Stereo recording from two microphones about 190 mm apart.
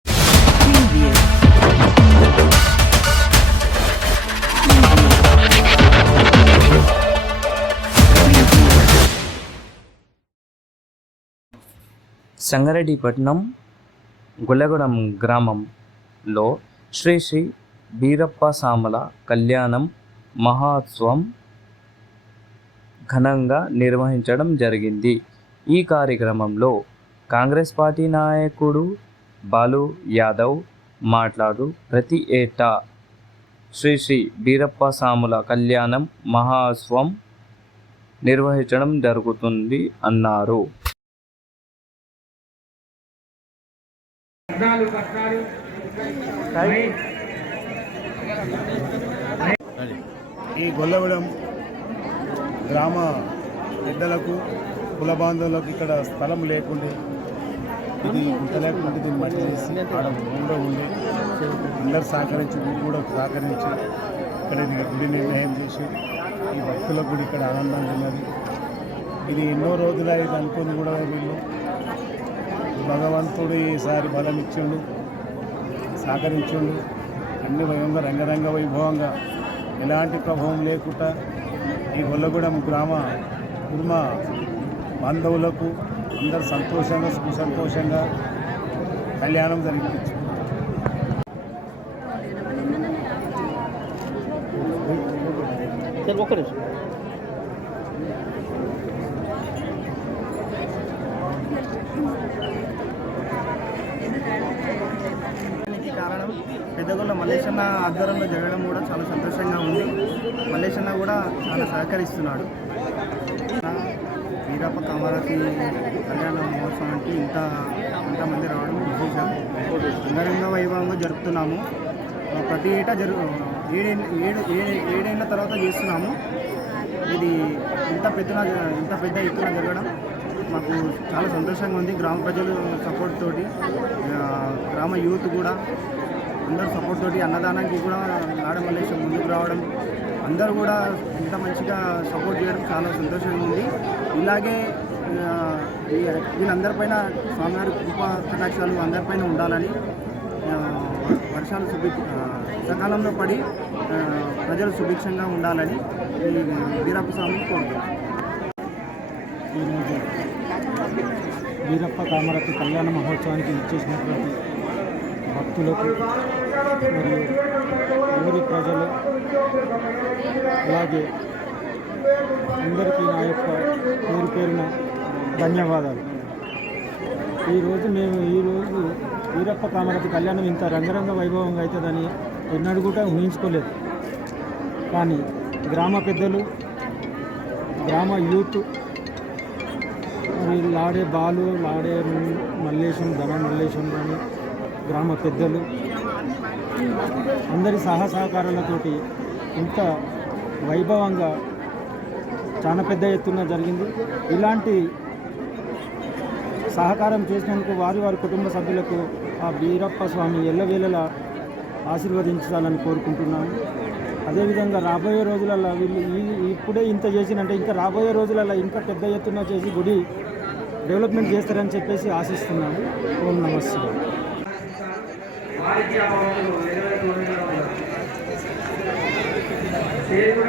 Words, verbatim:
Preview. సంగారెడ్డిపట్నం Gollagudem గ్రామంలో శ్రీ శ్రీ బీరప్ప సామల కళ్యాణం మహోత్సవం ఘనంగా నిర్వహించడం జరిగింది. ఈ కార్యక్రమంలో కాంగ్రెస్ పార్టీ నాయకుడు బాలు యాదవ్ మాట్లాడుతూ ప్రతి ఏటా శ్రీ శ్రీ బీరప్ప సామల కళ్యాణం మహోత్సవం నిర్వహించడం జరుగుతుంది అన్నారు. ఈ గొల్లగూడెం గ్రామ పెద్దలకు కుల బాంధవులకు ఇక్కడ స్థలం లేకుండే ఇది గుంట లేకుంటే దీన్ని మట్టి చేసి ఆడ ఊళ్ళో ఉండి అందరు సహకరించి ఊరు కూడా సహకరించి ఇక్కడ గుడి నిర్ణయం చేసి ఈ భక్తులకు కూడా ఇక్కడ ఆనందంగా ఉన్నది. ఇది ఎన్నో రోజులు ఇది అనుకుని కూడా వీళ్ళు భగవంతుడు ఈసారి బలం ఇచ్చిండు, సహకరించిండు. అన్ని వైభవంగా రంగరంగ వైభవంగా ఎలాంటి ప్రభావం లేకుండా ఈ గొల్లగూడెం గ్రామ కుటుంబ బాంధవులకు అందరు సంతోషంగా సుఖ సంతోషంగా కళ్యాణం జరిపించు. కారణం పెద్దగొల్ల మల్లేశన్న ఆధ్వర్యంలో జరగడం కూడా చాలా సంతోషంగా ఉంది. మల్లేశన్న కూడా చాలా సహకరిస్తున్నాడు. వీరప్ప కామారతి కళ్యాణ మహోత్సవానికి ఇంత ఇంతమంది రావడం విశేషం. అంగరంగ వైభవంగా జరుపుతున్నాము. ప్రతి ఏటా జరు ఏడే ఏడు ఏడేళ్ళ తర్వాత చేస్తున్నాము. ఇది ఇంత పెద్దన ఇంత పెద్ద ఎత్తున జరగడం మాకు చాలా సంతోషంగా ఉంది. గ్రామ ప్రజలు సపోర్ట్ తోటి, గ్రామ యూత్ కూడా అందరు సపోర్ట్ తోటి అన్నదానానికి కూడా నాడ మల్లేశం ముందుకు రావడం, అందరూ కూడా ఇంత మంచిగా సపోర్ట్ చేయడం చాలా సంతోషంగా ఉంది. ఇలాగే వీళ్ళందరిపైన స్వామివారి కృపా కటాక్షాలు అందరిపైన ఉండాలని, వర్షాలు సుభి సకాలంలో పడి ప్రజలు సుభిక్షంగా ఉండాలని వీరప్ప స్వామిని కోరుతున్నాను. ఈరోజు వీరప్ప కామారతి కళ్యాణ మహోత్సవానికి ఇచ్చేసినటువంటి భక్తులకు మరియు ఊరి ప్రజలు అలాగే అందరికీ నా యొక్క పేరు పేరున ధన్యవాదాలు. ఈరోజు మేము ఈరోజు వీరప్ప కామారతి కళ్యాణం ఇంత రంగరంగ వైభవంగా అవుతుందని ఎన్నడూ కూడా ఊహించుకోలేదు. కానీ గ్రామ పెద్దలు, గ్రామ యూత్, మరి లాడే బాలు, లాడే మల్లేశం, ధన మల్లేశం కానీ గ్రామ పెద్దలు అందరి సహా సహకారాలతోటి ఇంత వైభవంగా చాలా పెద్ద ఎత్తున జరిగింది. ఇలాంటి సహకారం చేసినందుకు వారి వారి కుటుంబ సభ్యులకు ఆ వీరప్ప స్వామి ఎల్లవేళలా ఆశీర్వదించాలని కోరుకుంటున్నాను. అదేవిధంగా రాబోయే రోజులలో వీళ్ళు ఈ ఇప్పుడే ఇంత చేసినంటే ఇంకా రాబోయే రోజులలో ఇంకా పెద్ద ఎత్తున చేసి గుడి డెవలప్మెంట్ చేస్తారని చెప్పేసి ఆశిస్తున్నాను. ఓం నమస్తే. వాణిజ్య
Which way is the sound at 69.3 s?
20° left (ahead or behind).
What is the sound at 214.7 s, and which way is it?
Speech, 10° left (ahead or behind).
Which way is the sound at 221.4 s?
Centre (ahead or behind).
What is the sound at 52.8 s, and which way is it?
A man's voice, 15° left (ahead or behind).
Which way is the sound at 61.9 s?
15° left (ahead or behind).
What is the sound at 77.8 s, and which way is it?
Speech, 20° left (ahead or behind).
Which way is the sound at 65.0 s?
20° left (ahead or behind).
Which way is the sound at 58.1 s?
20° left (ahead or behind).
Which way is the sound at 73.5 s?
20° left (ahead or behind).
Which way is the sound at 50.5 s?
15° left (ahead or behind).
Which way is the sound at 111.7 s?
10° left (ahead or behind).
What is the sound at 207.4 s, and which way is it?
Speech, 10° left (ahead or behind).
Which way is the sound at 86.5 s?
15° left (ahead or behind).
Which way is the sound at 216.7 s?
5° left (ahead or behind).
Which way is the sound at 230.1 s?
65° left (ahead or behind).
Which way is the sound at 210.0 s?
5° left (ahead or behind).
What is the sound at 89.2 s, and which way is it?
Speech, 15° left (ahead or behind).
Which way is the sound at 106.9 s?
10° left (ahead or behind).